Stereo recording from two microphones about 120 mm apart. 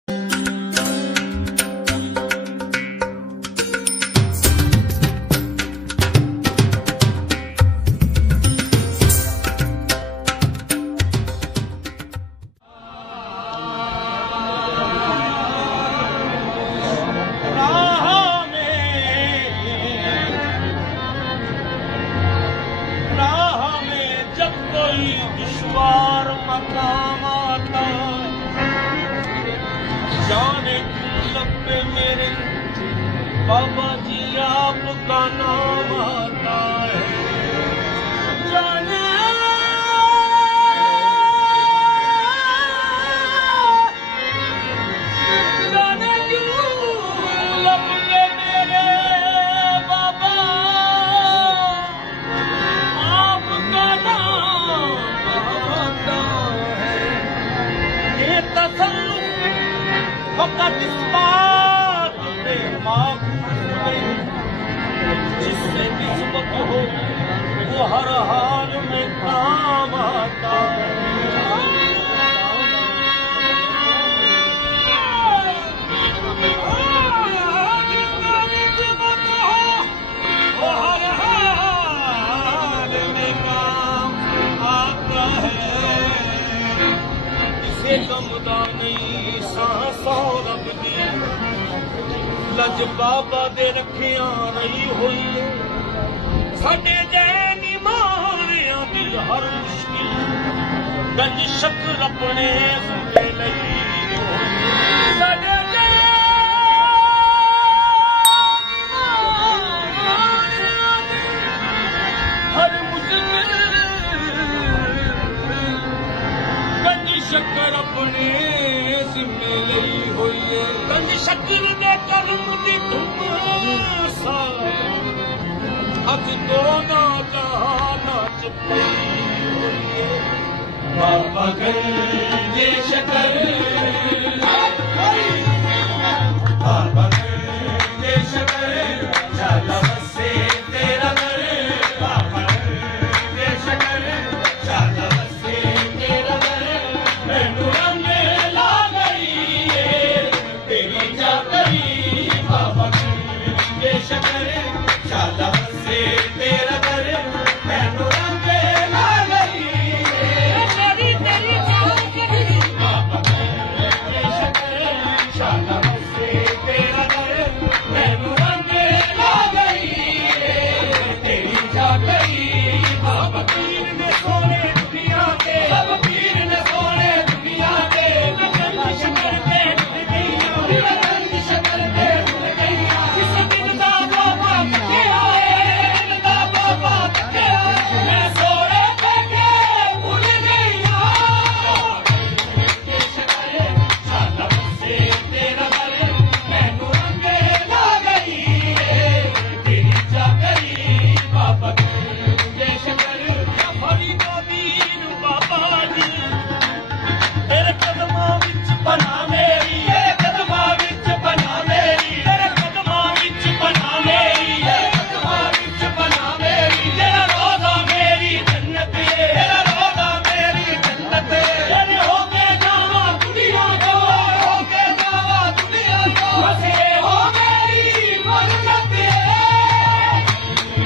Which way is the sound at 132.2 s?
45° right (ahead or behind).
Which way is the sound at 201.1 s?
50° right (ahead or behind).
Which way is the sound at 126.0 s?
50° right (ahead or behind).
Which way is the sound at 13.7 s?
40° right (ahead or behind).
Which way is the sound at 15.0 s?
40° right (ahead or behind).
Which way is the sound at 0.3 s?
Centre (ahead or behind).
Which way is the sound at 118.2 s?
50° right (ahead or behind).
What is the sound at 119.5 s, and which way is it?
Speech, 45° right (ahead or behind).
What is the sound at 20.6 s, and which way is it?
Music, 25° right (ahead or behind).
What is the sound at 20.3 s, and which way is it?
Music, 15° right (ahead or behind).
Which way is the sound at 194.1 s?
50° right (ahead or behind).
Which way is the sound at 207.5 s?
50° right (ahead or behind).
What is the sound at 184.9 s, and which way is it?
Music, 45° right (ahead or behind).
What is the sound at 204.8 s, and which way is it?
Music, 50° right (ahead or behind).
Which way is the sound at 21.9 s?
20° right (ahead or behind).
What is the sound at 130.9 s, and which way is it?
Speech, 50° right (ahead or behind).